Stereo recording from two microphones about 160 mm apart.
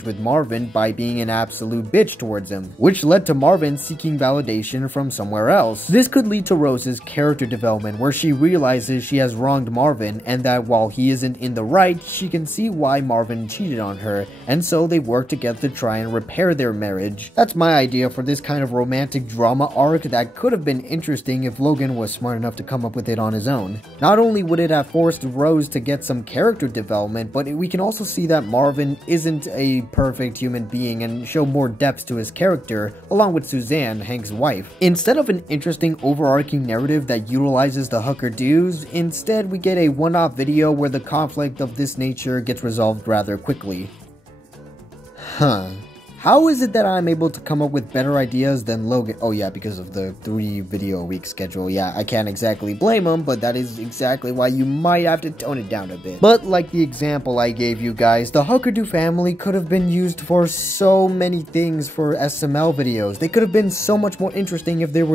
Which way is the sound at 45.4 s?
20° left (ahead or behind).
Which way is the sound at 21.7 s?
5° left (ahead or behind).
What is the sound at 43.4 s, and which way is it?
A man's voice, 10° left (ahead or behind).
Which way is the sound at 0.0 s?
10° left (ahead or behind).